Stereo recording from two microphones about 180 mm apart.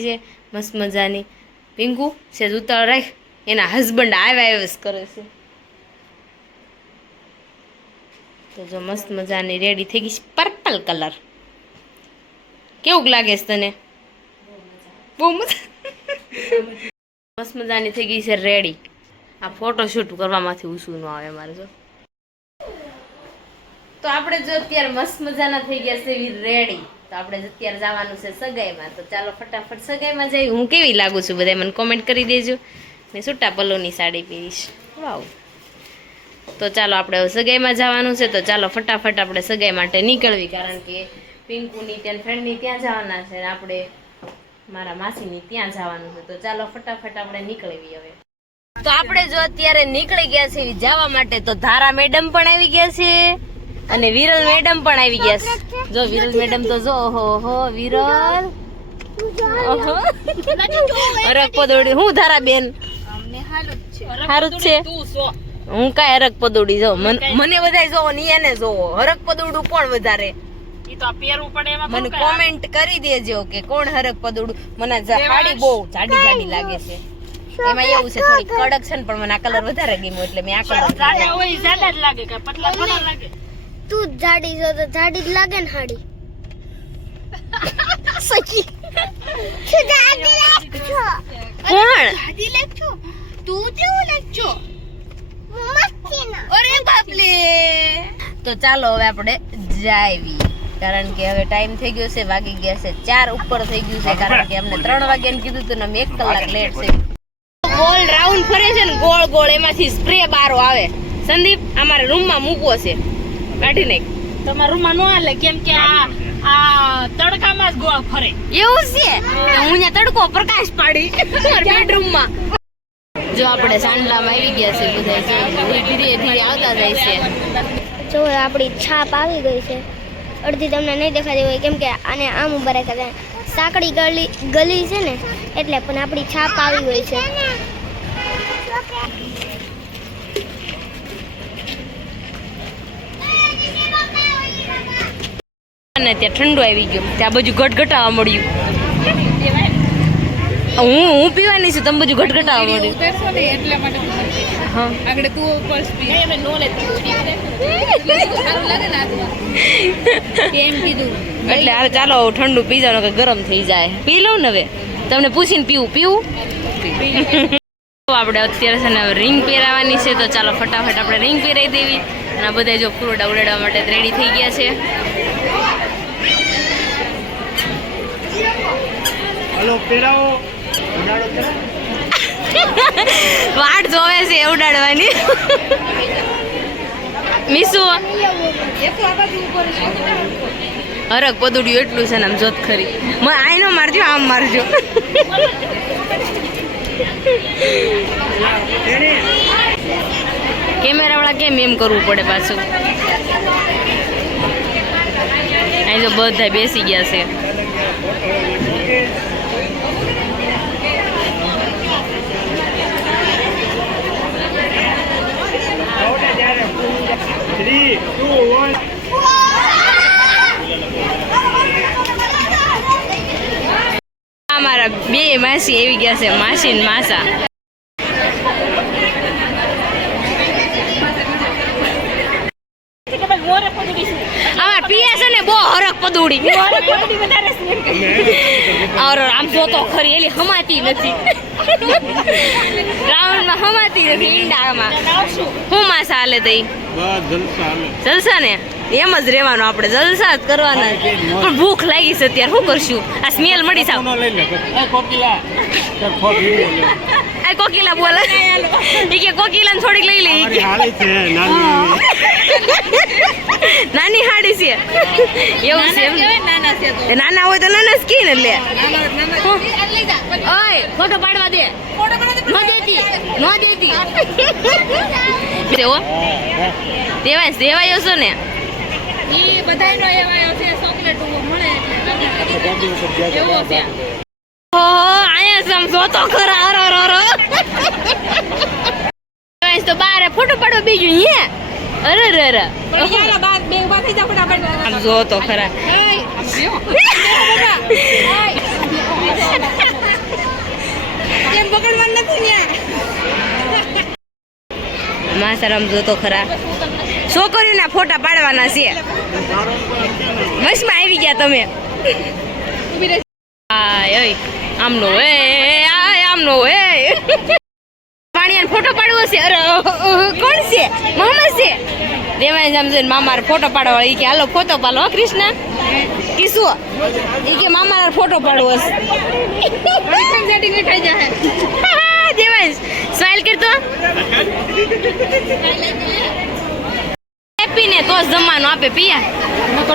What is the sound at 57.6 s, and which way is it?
Speech, 45° right (ahead or behind).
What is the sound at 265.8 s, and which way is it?
A woman's voice, 80° right.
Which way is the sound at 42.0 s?
10° right (ahead or behind).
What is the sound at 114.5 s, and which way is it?
Speech, 60° right (ahead or behind).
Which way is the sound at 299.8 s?
40° left (ahead or behind).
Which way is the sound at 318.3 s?
10° right (ahead or behind).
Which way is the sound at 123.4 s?
20° left (ahead or behind).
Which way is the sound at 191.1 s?
Centre (ahead or behind).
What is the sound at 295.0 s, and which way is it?
Speech, centre (ahead or behind).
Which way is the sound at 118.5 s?
Centre (ahead or behind).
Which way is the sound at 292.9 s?
30° left (ahead or behind).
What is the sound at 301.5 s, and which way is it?
Speech, 45° left (ahead or behind).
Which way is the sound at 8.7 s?
Centre (ahead or behind).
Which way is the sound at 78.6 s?
5° right (ahead or behind).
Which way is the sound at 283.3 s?
75° right (ahead or behind).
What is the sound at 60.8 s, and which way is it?
Speech, 35° right (ahead or behind).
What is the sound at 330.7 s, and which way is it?
Speech, 60° left (ahead or behind).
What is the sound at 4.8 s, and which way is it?
A woman's voice, 20° right (ahead or behind).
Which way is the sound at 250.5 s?
25° right (ahead or behind).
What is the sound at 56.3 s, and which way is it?
Speech, 45° right (ahead or behind).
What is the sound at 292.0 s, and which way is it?
Speech, 5° right (ahead or behind).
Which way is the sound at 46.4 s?
10° right (ahead or behind).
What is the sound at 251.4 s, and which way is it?
A woman's voice, 10° right (ahead or behind).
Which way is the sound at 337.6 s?
Centre (ahead or behind).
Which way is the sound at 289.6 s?
Centre (ahead or behind).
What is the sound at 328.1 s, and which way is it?
Speech, 35° left (ahead or behind).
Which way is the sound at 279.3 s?
75° right (ahead or behind).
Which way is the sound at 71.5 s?
5° right (ahead or behind).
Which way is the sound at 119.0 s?
15° left (ahead or behind).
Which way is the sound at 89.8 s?
40° left (ahead or behind).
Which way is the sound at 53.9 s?
15° left (ahead or behind).